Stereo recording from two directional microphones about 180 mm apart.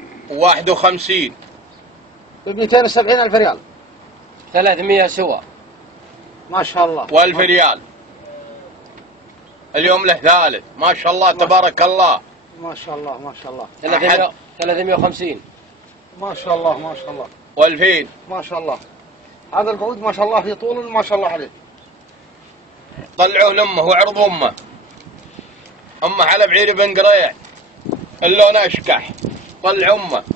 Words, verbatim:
واحد وخمسين. بمئتين وسبعين ألف ريال. ثلاثمئة سوا. ما شاء الله. وألف ريال. اليوم له ثالث، ما شاء الله تبارك الله. ما شاء الله ما شاء الله. ثلاثمئة وخمسين. ما شاء الله ما شاء الله. وألفين. ما شاء الله. هذا القعود ما شاء الله في طول ما شاء الله عليه. طلعوا لامه وعرض امه. امه على بعير بن قريع. اللون اشكح. طلع امه.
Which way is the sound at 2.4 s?
25° left (ahead or behind).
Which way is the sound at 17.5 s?
45° right (ahead or behind).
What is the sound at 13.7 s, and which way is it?
A man's voice, 45° right (ahead or behind).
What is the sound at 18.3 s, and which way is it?
A man's voice, 10° left (ahead or behind).